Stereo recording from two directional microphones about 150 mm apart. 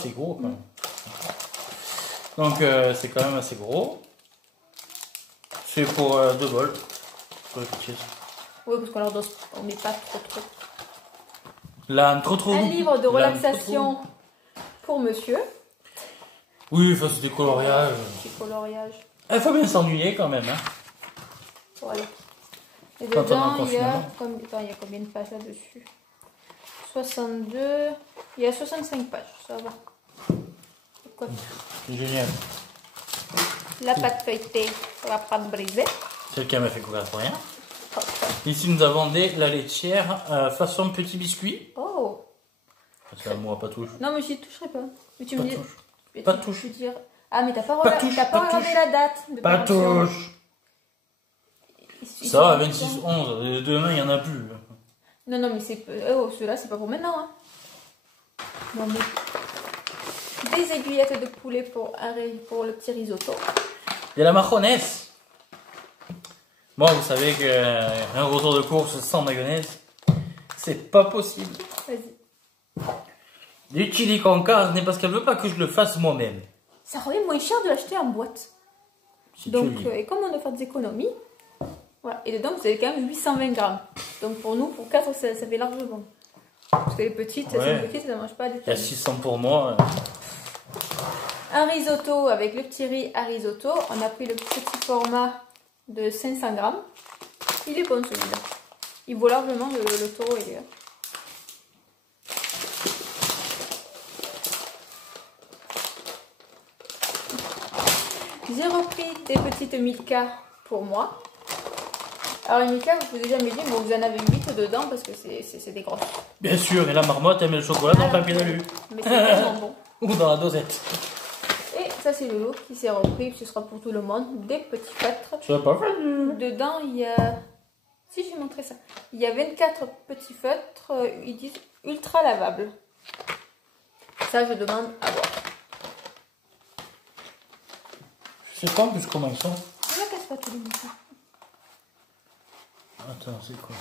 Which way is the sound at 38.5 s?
25° right (ahead or behind).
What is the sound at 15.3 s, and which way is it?
Speech, 15° left (ahead or behind).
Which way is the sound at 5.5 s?
25° right (ahead or behind).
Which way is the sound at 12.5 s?
10° left (ahead or behind).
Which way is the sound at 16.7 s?
25° right (ahead or behind).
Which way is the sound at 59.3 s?
20° left (ahead or behind).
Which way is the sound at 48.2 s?
15° left (ahead or behind).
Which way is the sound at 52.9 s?
25° right (ahead or behind).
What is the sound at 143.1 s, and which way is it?
Speech, 25° right (ahead or behind).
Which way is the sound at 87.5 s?
10° right (ahead or behind).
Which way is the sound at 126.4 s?
10° left (ahead or behind).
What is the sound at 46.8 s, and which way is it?
A woman's voice, 15° left (ahead or behind).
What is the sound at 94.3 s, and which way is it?
Speech, 5° left (ahead or behind).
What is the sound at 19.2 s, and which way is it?
Speech, 20° right (ahead or behind).